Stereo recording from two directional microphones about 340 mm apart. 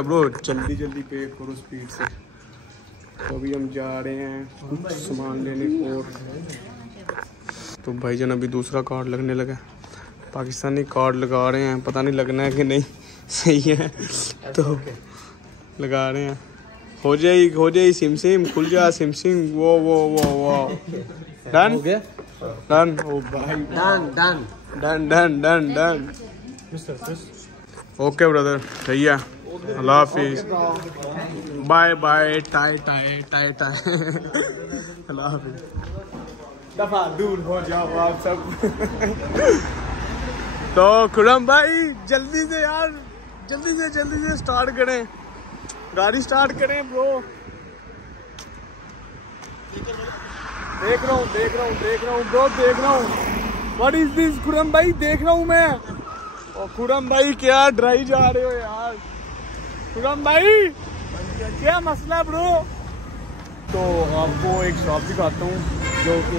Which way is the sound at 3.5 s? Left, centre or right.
Centre.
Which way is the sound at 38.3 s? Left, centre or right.
Centre.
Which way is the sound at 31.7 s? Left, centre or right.
Centre.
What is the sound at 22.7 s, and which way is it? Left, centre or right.
Speech, centre.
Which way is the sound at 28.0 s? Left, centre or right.
Centre.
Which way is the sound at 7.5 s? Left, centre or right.
Centre.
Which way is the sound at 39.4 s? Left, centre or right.
Centre.